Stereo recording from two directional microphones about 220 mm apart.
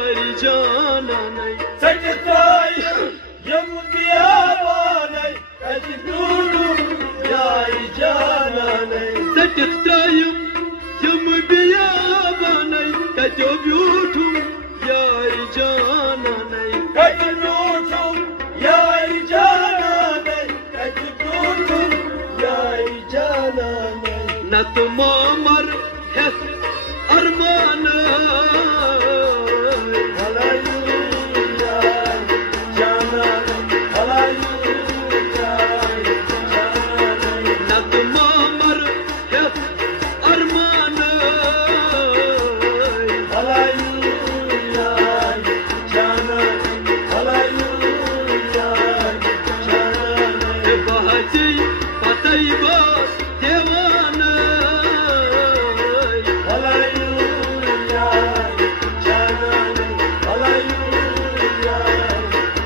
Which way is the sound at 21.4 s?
40° right (ahead or behind).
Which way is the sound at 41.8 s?
45° right (ahead or behind).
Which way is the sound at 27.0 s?
40° right (ahead or behind).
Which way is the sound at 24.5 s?
40° right (ahead or behind).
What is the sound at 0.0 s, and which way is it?
Music, 45° right (ahead or behind).